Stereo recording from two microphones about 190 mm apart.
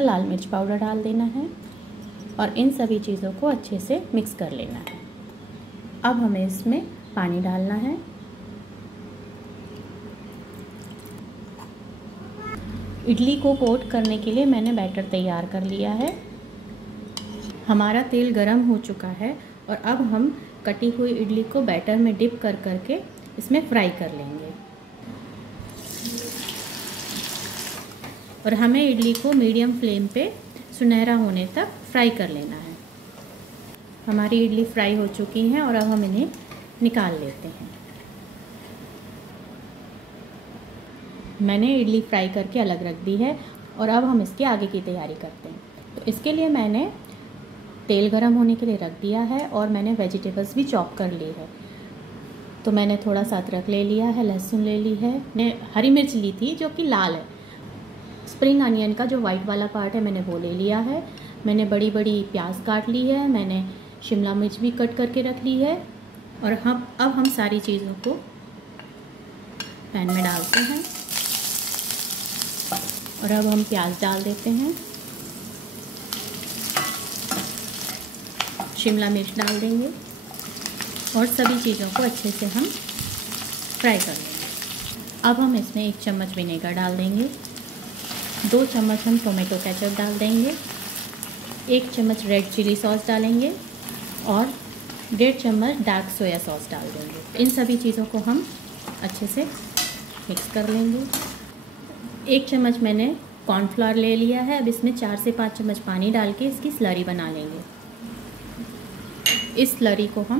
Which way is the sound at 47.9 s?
20° right (ahead or behind).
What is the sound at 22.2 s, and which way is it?
A woman's voice, 40° right (ahead or behind).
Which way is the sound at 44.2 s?
20° right (ahead or behind).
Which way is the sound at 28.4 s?
55° right (ahead or behind).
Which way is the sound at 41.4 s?
35° right (ahead or behind).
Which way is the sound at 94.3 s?
35° right (ahead or behind).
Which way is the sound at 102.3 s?
45° right (ahead or behind).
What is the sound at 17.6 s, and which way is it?
A woman's voice, 35° right (ahead or behind).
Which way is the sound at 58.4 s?
20° right (ahead or behind).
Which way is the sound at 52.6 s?
20° right (ahead or behind).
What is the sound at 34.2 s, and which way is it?
A woman's voice, 45° right (ahead or behind).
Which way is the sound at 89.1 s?
45° right (ahead or behind).